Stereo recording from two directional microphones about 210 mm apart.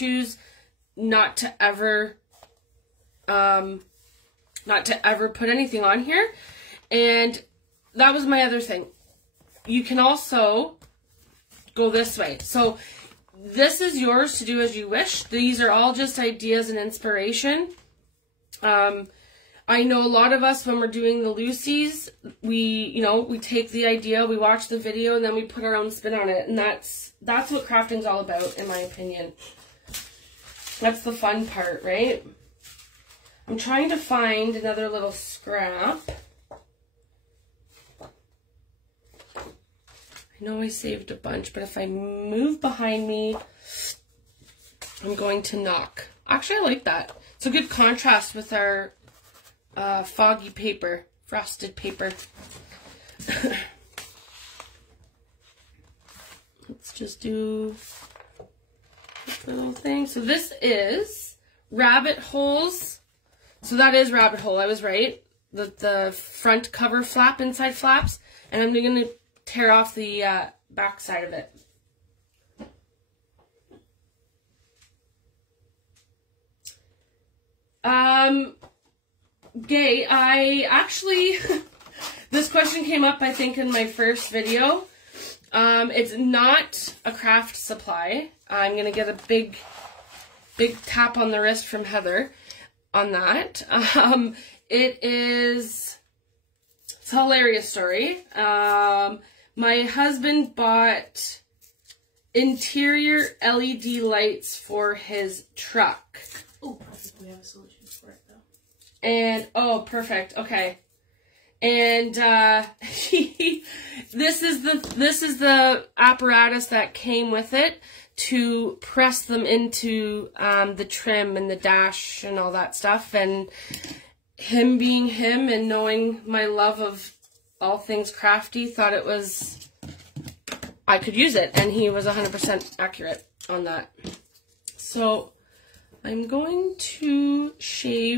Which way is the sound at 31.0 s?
40° left (ahead or behind).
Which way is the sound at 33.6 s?
40° left (ahead or behind).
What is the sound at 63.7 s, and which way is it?
Speech, 50° left (ahead or behind).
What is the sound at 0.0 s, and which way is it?
Speech, 50° left (ahead or behind).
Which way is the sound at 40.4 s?
45° left (ahead or behind).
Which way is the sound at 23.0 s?
45° left (ahead or behind).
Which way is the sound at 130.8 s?
40° left (ahead or behind).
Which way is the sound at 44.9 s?
45° left (ahead or behind).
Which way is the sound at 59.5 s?
50° left (ahead or behind).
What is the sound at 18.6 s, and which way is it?
Speech, 45° left (ahead or behind).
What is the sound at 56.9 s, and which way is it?
Speech, 35° left (ahead or behind).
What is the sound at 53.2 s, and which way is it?
Speech, 45° left (ahead or behind).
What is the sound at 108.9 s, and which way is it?
A woman's voice, 45° left (ahead or behind).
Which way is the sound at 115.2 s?
50° left (ahead or behind).